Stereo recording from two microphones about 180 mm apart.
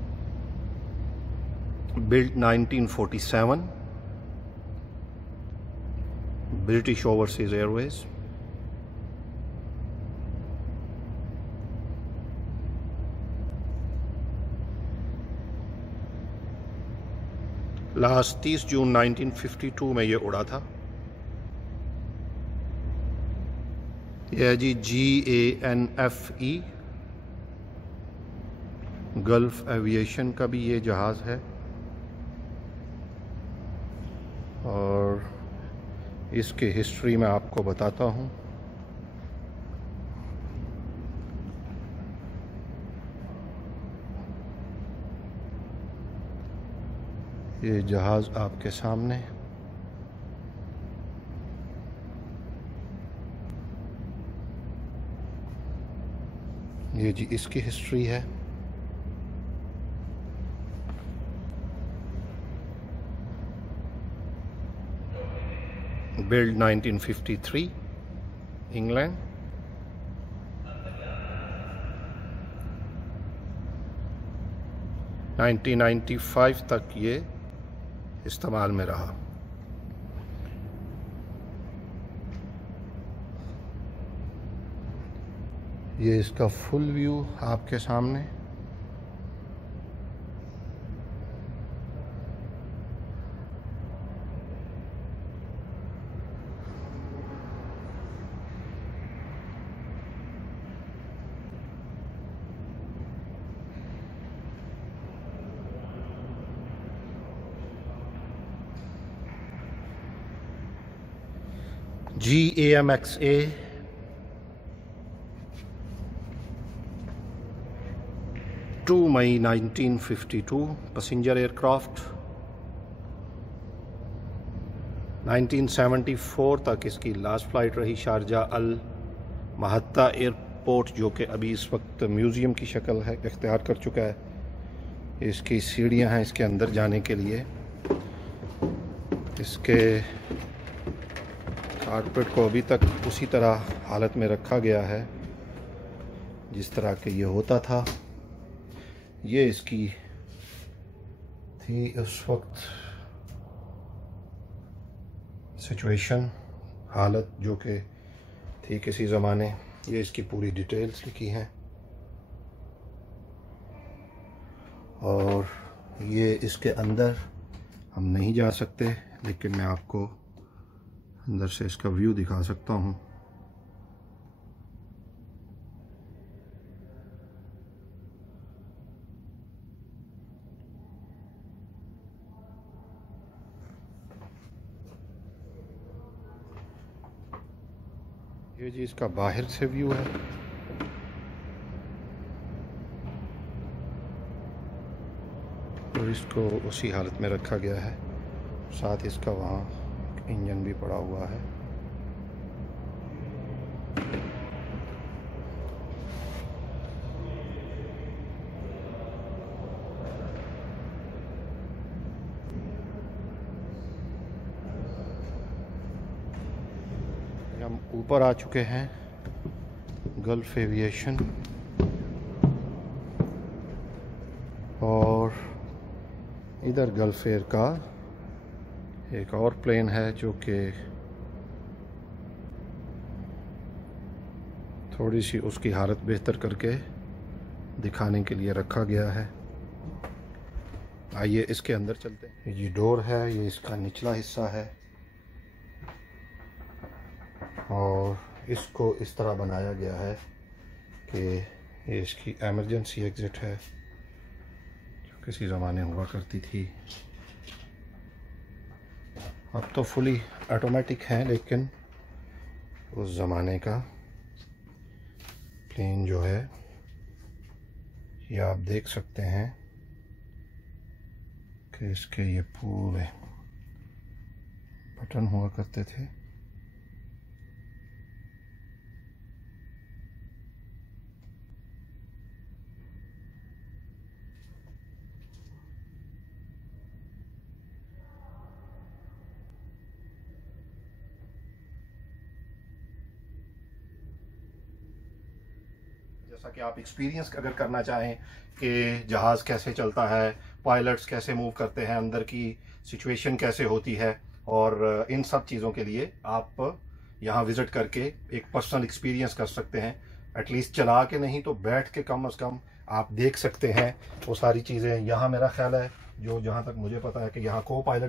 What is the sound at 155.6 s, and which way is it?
Speech, centre (ahead or behind).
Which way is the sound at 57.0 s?
Centre (ahead or behind).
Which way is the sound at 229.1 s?
5° left (ahead or behind).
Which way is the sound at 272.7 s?
15° left (ahead or behind).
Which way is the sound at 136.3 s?
Centre (ahead or behind).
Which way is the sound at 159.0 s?
10° left (ahead or behind).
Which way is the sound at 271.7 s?
15° left (ahead or behind).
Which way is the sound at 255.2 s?
Centre (ahead or behind).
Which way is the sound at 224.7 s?
10° left (ahead or behind).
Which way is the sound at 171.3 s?
Centre (ahead or behind).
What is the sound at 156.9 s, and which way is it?
A man's voice, 15° left (ahead or behind).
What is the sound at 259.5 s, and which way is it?
Speech, centre (ahead or behind).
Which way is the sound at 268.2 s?
Centre (ahead or behind).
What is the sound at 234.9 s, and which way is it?
Speech, centre (ahead or behind).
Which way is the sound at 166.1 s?
15° left (ahead or behind).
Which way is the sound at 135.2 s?
Centre (ahead or behind).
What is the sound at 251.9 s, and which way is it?
Speech, 5° left (ahead or behind).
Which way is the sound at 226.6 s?
20° left (ahead or behind).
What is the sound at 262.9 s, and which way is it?
Speech, centre (ahead or behind).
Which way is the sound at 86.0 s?
5° right (ahead or behind).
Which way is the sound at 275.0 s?
10° left (ahead or behind).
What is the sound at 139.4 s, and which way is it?
Speech, centre (ahead or behind).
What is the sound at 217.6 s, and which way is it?
A man's voice, centre (ahead or behind).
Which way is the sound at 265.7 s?
5° left (ahead or behind).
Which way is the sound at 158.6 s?
10° left (ahead or behind).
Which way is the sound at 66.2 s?
5° left (ahead or behind).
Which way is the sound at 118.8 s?
5° left (ahead or behind).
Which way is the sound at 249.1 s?
20° left (ahead or behind).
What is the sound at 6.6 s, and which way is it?
Speech, 5° left (ahead or behind).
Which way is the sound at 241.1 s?
Centre (ahead or behind).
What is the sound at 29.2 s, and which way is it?
A man's voice, centre (ahead or behind).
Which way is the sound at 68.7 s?
Centre (ahead or behind).